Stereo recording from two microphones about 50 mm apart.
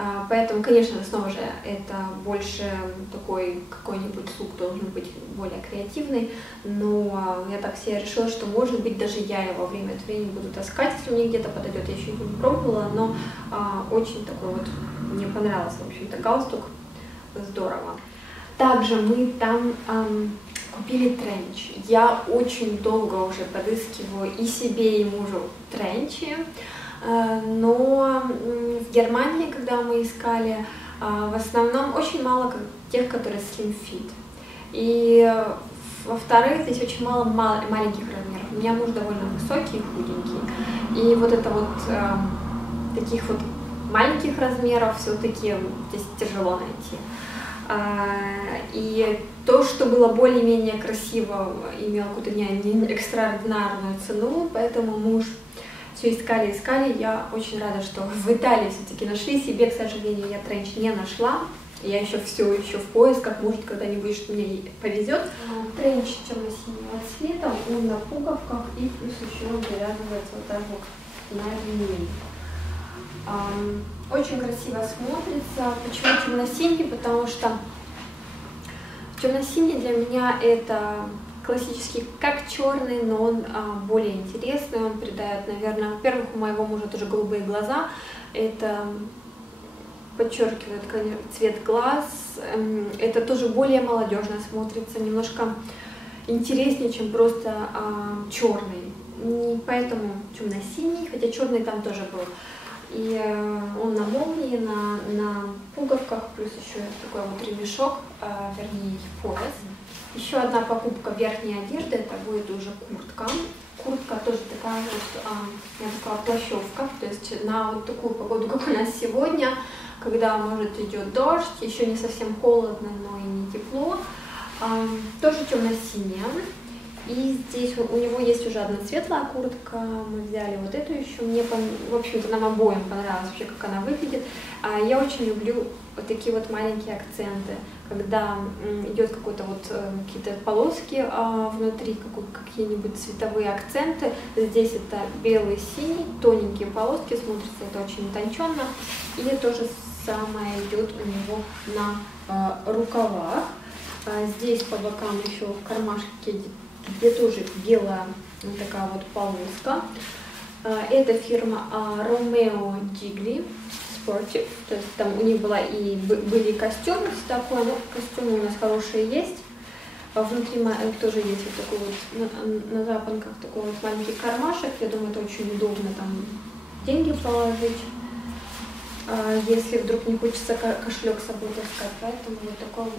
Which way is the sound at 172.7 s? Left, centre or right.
Centre.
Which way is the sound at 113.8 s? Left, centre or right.
Centre.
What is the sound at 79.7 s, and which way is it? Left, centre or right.
A woman's voice, centre.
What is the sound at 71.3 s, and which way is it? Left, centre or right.
A woman's voice, centre.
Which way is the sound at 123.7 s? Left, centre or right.
Centre.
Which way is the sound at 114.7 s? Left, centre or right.
Centre.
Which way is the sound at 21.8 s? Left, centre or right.
Centre.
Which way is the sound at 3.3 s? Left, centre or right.
Right.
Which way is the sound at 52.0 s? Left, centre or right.
Centre.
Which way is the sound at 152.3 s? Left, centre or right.
Centre.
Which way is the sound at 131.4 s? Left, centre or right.
Centre.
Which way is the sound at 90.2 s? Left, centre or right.
Centre.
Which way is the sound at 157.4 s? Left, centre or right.
Centre.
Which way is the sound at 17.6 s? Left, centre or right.
Centre.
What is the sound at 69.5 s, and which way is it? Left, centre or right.
A woman's voice, centre.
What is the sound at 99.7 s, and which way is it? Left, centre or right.
A woman's voice, centre.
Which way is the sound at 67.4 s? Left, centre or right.
Centre.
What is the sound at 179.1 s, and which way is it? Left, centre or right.
A woman's voice, centre.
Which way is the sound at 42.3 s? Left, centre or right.
Centre.